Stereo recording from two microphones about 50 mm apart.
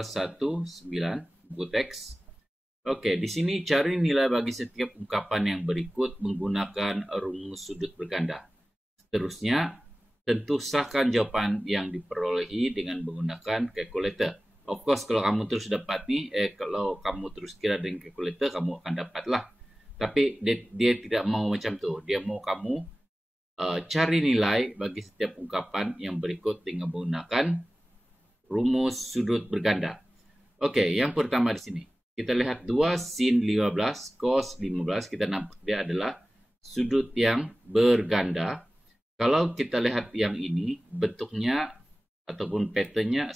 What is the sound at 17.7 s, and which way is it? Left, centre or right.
Speech, centre.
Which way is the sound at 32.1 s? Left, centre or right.
Centre.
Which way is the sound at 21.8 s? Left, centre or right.
Centre.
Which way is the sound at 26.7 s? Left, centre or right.
Right.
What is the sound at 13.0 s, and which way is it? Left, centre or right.
Speech, right.